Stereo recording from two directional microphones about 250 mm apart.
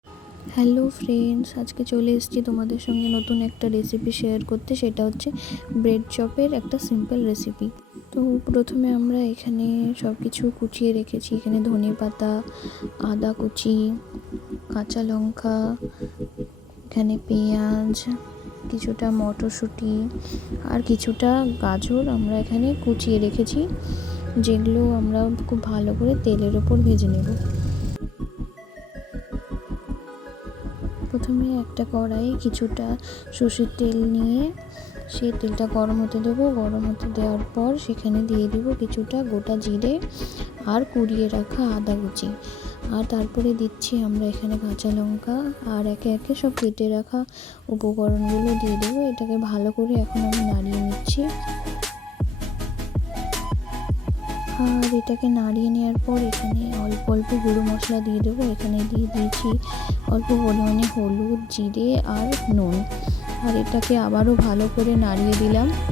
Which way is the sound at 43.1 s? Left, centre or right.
Left.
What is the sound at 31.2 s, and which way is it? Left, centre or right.
Speech, left.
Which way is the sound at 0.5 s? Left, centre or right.
Left.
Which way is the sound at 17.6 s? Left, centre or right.
Centre.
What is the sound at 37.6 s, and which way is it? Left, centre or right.
Speech, left.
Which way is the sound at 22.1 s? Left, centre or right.
Centre.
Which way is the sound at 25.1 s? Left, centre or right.
Left.